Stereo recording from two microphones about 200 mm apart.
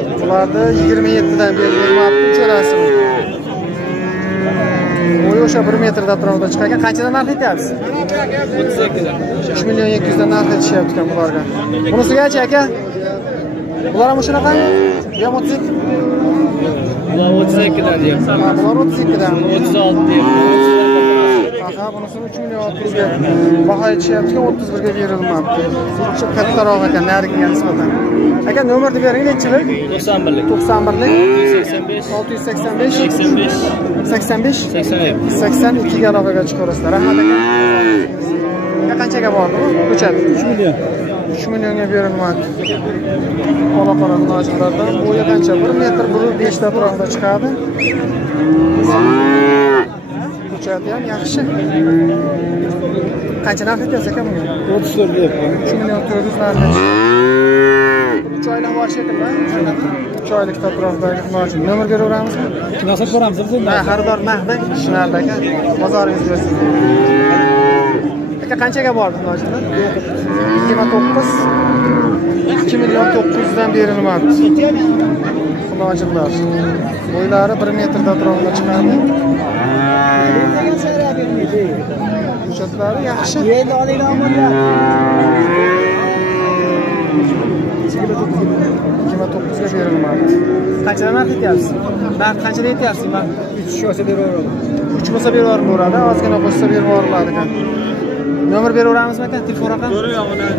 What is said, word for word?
Bularda yigirma yettidan beri bermayapti icharasini. Bo'yi o'sha bir metr atrofida chiqargan. Qanchadan narx aytyapsiz? uch million ikki yuz dan narx aytishyapti ekan bularga. Bunisigachi aka? Bular ham shunaqami? Bu ham o'ttiz ikki. Bular o'ttiz ikki dan deyapsiz. Bular o'ttiz ikki dan. o'ttiz olti deyapsiz. Aha, bunisini uch million olti yuz ga baho aytishyapti, o'ttiz bir ga berilmabdi. Shu kattaroq ekan, nariga nisbatan. Aka, nomerni bering, nechilik? to'qson birlik. to'qson birlik. olti yuz sakson besh. sakson besh. sakson besh. sakson ikki ga aloqaga chiqarasizlar. Rahmat aka. Aka qanchaga bordi bu? Ko'chat. uch million. uch millionga berilmadi. Ola qora nojilardan bo'yi qancha? bir metr besh ta atrofida chiqadi. Ko'chati ham yaxshi. Qancha narx aytasiz aka bunga? o'ttiz to'rt deyapman. uch million to'rt yuz narx. uch oylik bor shekilli. uch oylik atrofidagi mashina. Nomer beraveramizmi? Nasib ko'ramiz biz. Ha, xaridor Mahdi ishlardi aka. Bozoringiz bo'lsin. Aka qanchaga bordi mashina? yigirma to'qqiz. ikki million to'qqiz yuz dan berilmadi. Xulojilar. Bo'ylari bir metr atrofida chiqadi. Ko'chatlari yaxshi. Endi olinglar bunda. yigirma to'qqiz ga berilmadi. Qanchadan narx aytyapsiz? Narx qancha deyapsiz? Men uch bo'lsa beraveradi. uch bo'lsa beraveradi, ozgina qo'shsa beraveradi ekan. Nomer beraveramizmi aka? Telefon raqam?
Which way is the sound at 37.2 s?
50° right (ahead or behind).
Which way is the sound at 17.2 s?
45° left (ahead or behind).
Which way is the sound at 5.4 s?
5° left (ahead or behind).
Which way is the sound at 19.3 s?
45° left (ahead or behind).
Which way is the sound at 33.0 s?
40° left (ahead or behind).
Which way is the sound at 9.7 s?
5° left (ahead or behind).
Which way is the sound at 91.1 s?
15° left (ahead or behind).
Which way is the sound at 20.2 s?
30° right (ahead or behind).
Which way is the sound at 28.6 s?
10° left (ahead or behind).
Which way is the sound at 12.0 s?
5° left (ahead or behind).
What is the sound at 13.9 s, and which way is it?
Speech, 20° left (ahead or behind).